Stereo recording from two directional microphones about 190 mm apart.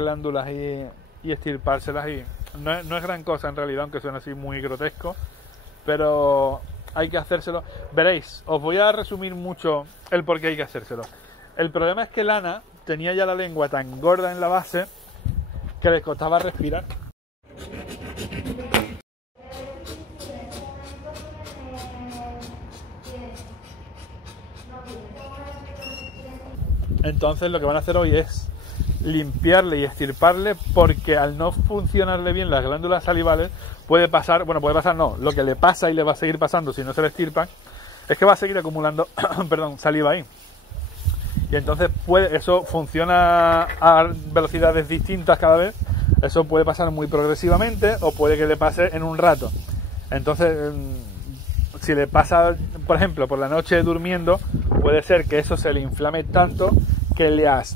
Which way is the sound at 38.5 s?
20° left (ahead or behind).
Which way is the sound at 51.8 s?
15° left (ahead or behind).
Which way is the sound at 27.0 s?
30° left (ahead or behind).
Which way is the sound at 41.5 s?
15° left (ahead or behind).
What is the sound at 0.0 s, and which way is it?
Speech, 25° left (ahead or behind).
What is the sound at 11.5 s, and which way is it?
Speech, 20° left (ahead or behind).